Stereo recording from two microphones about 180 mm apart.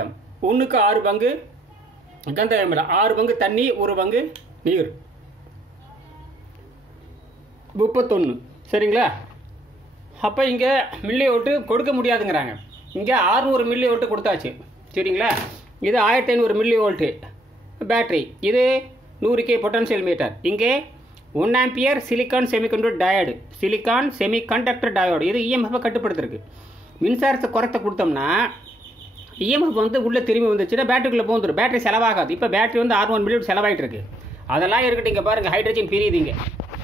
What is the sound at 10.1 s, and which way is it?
Speech, centre (ahead or behind).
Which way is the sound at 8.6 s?
Centre (ahead or behind).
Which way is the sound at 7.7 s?
15° right (ahead or behind).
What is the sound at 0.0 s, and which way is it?
Speech, 45° right (ahead or behind).